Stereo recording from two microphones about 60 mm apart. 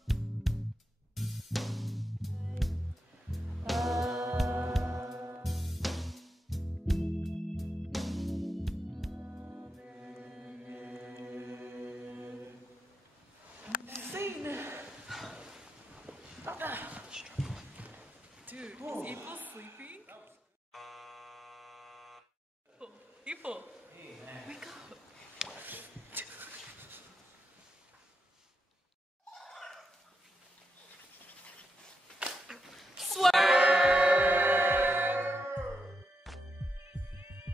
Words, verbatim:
Dude, oh. Is April sleeping? Oh, April, hey, wake up. Swear!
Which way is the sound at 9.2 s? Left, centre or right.
Right.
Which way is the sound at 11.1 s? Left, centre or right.
Right.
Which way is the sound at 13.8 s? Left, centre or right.
Right.